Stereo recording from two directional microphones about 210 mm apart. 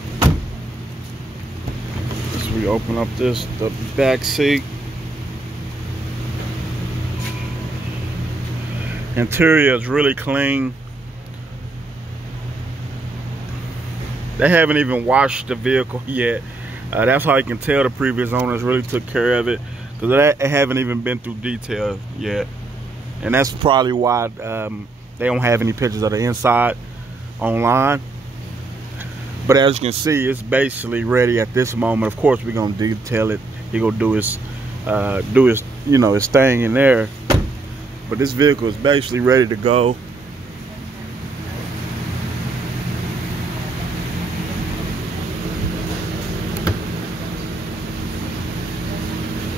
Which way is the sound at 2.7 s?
5° right (ahead or behind).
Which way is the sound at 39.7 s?
30° right (ahead or behind).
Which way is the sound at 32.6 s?
20° right (ahead or behind).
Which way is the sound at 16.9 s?
10° right (ahead or behind).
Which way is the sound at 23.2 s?
10° right (ahead or behind).